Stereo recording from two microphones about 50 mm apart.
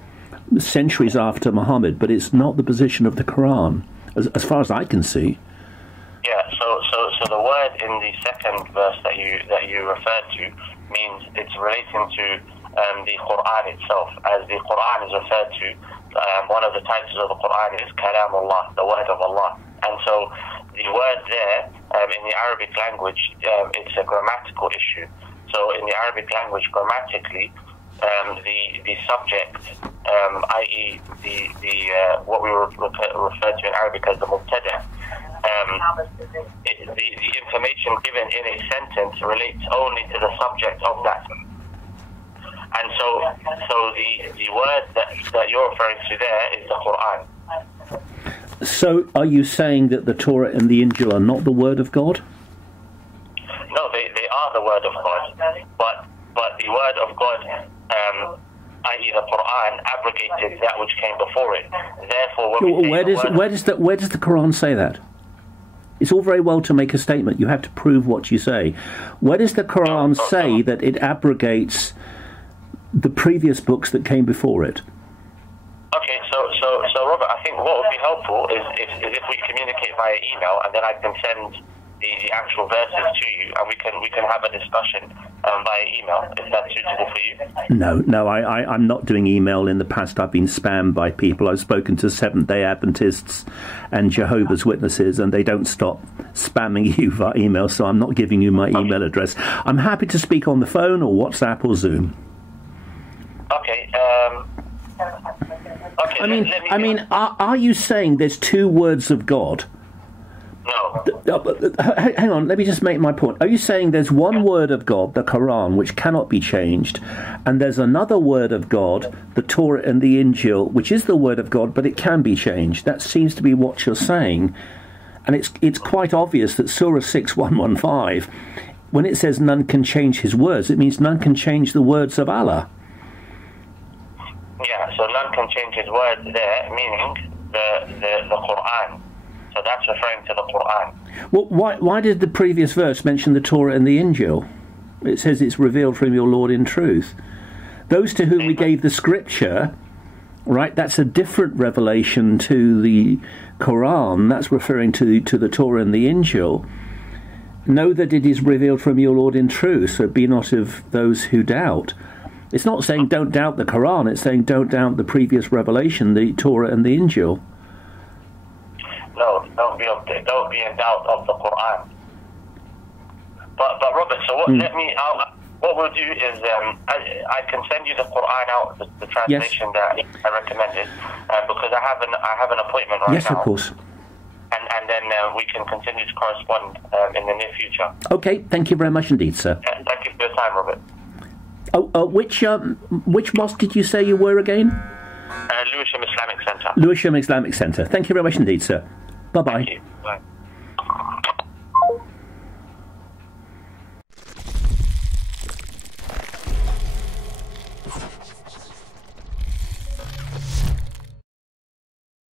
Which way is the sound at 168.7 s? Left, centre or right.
Left.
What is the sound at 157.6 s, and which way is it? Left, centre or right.
Speech, left.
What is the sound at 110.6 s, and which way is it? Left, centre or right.
Speech, left.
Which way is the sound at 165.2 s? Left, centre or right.
Left.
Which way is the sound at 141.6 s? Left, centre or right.
Left.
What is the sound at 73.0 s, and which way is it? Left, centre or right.
Speech, left.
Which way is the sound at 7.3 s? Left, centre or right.
Left.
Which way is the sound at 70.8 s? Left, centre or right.
Left.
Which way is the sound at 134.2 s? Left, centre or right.
Left.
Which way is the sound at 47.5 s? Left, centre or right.
Left.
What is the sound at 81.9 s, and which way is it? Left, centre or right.
Speech, left.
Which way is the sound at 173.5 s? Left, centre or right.
Left.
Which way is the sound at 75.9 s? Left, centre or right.
Left.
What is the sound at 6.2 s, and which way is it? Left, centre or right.
Radio, left.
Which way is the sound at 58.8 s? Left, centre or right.
Left.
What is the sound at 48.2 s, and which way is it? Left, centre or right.
Speech, left.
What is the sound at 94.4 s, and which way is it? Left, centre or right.
Speech, left.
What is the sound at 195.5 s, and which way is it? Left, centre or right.
Speech, left.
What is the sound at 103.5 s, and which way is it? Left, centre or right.
Speech, left.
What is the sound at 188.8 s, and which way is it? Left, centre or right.
Speech, left.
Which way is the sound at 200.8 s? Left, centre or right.
Left.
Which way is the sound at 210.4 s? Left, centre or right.
Centre.